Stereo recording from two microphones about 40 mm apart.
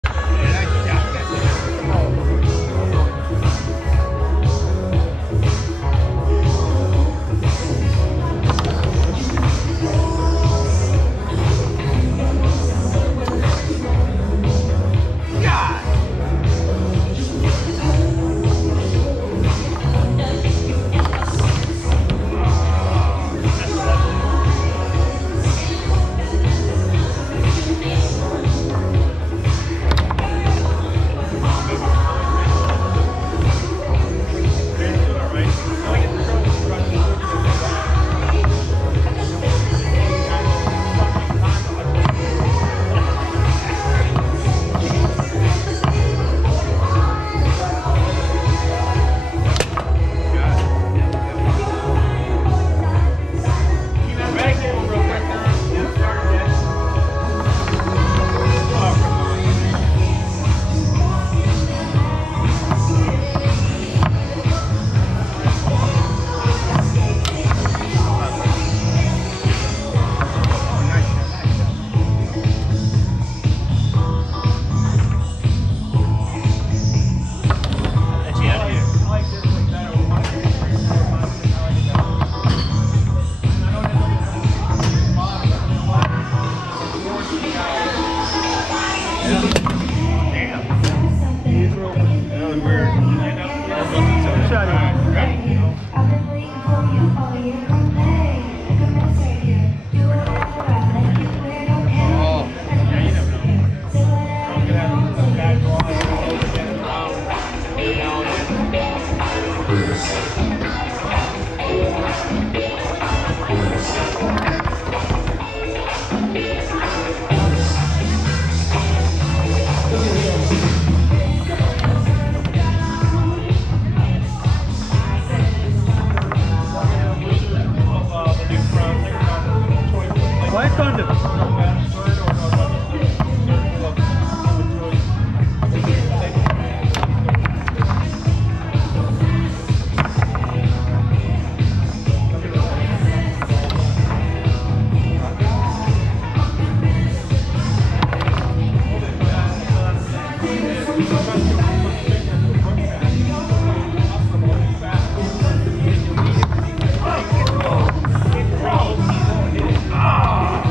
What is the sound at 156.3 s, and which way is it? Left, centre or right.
Music, centre.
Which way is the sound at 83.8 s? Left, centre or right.
Centre.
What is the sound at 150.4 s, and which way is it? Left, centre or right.
Music, right.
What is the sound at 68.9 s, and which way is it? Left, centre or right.
Music, right.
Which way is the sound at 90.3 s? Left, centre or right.
Centre.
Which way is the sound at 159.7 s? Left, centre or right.
Right.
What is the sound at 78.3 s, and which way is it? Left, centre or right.
Music, centre.